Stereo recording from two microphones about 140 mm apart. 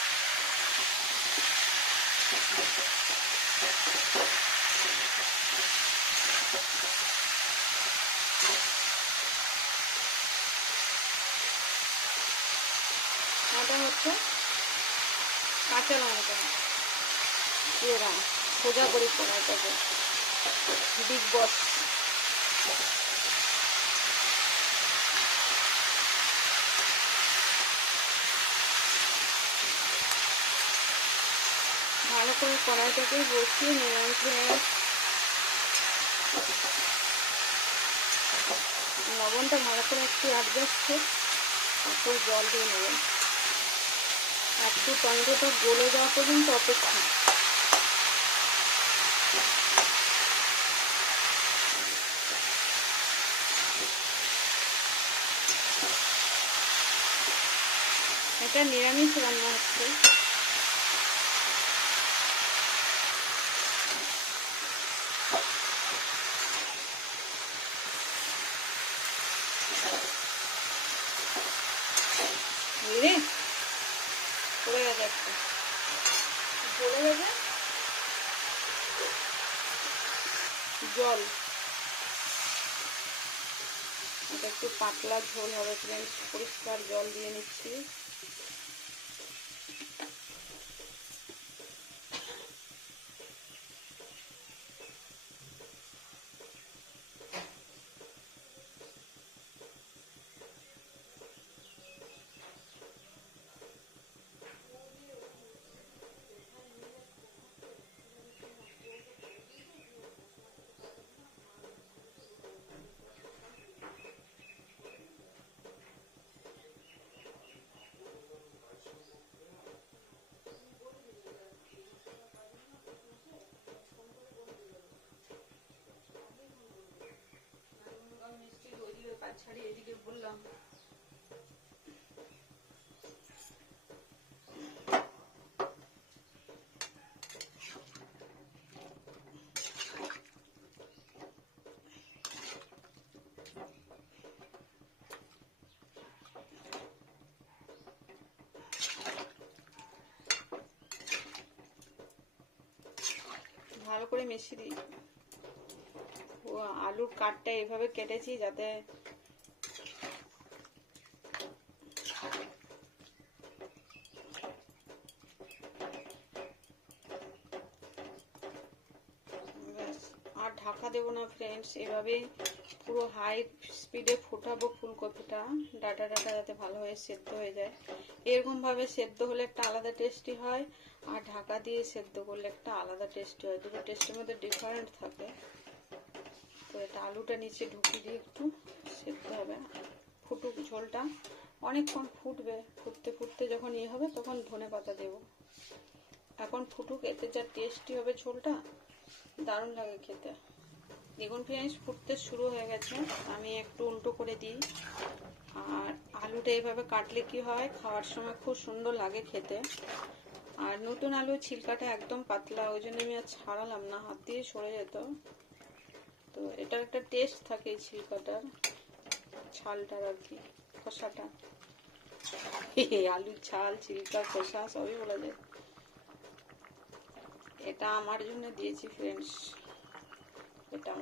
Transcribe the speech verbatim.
এটা হচ্ছে কাঁচা লঙ্কা এরা সোজা করে কড়াইটাকে বিগ বস ভালো করে কড়াইটাকে বসিয়ে নিলাম ফ্রেন্ডস। লবণটা ভালো করে একটু অ্যাডজাস্ট করে তারপর জল দিয়ে নেবেন। একটু টমেটোটা গলে যাওয়া পর্যন্ত অপেক্ষা। এটা নিরামিষ রান্না হচ্ছে। রে পড়ে গেছে একটা পড়ে গেছে জল। এটা একটু পাতলা ঝোল হবে ফ্রেন্ডস। পরিষ্কার জল দিয়ে নিচ্ছি। ছাড়ি এদিকে বললাম ভালো করে মিশিয়ে দিই। আলুর কাটটা এভাবে কেটেছি যাতে আর ঢাকা দেব না ফ্রেন্ডস। এভাবে পুরো হাই স্পিডে ফোটাবো ফুলকপিটা ডাটা ডাটা যাতে ভালোভাবে সেদ্ধ হয়ে যায়। এরকম ভাবে সেদ্ধ হলে একটা আলাদা টেস্টি হয়, আর ঢাকা দিয়ে সেদ্ধ করলে একটা আলাদা টেস্টি হয়। দুটো টেস্টের মধ্যে ডিফারেন্ট থাকে। তো এটা আলুটা নিচে ঢুকিয়ে দিয়ে একটু সেদ্ধ হবে, ফুটুক ঝোলটা অনেকক্ষণ ফুটবে। ফুটতে ফুটতে যখন ইয়ে হবে তখন ধনে পাতা দেব। এখন ফুটুক, এতে যা টেস্টি হবে ঝোলটা দারুণ লাগে খেতে। দেখুন ফ্রেন্ডস ফুটতে শুরু হয়ে গেছে। আমি একটু উল্টো করে দিই। আর আলুটা এইভাবে কাটলে কি হয়, খাওয়ার সময় খুব সুন্দর লাগে খেতে। আর নতুন আলু ছিলকাটা একদম পাতলা, ওই জন্য আমি আর ছাড়ালাম না, হাত দিয়ে সরে যেত। তো এটার একটা টেস্ট থাকে এই ছিলকাটার, ছালটার আর কি, খোসাটা। আলুর ছাল, ছিলকা, খোসা সবই বলা যায়। এটা আমার জন্য দিয়েছি ফ্রেন্ডস। এটা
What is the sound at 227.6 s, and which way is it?
Speech, 50° left (ahead or behind).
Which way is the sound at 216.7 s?
50° left (ahead or behind).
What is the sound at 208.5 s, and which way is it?
Speech, 40° left (ahead or behind).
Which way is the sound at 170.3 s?
55° left (ahead or behind).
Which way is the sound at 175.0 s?
55° left (ahead or behind).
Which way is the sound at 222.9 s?
45° left (ahead or behind).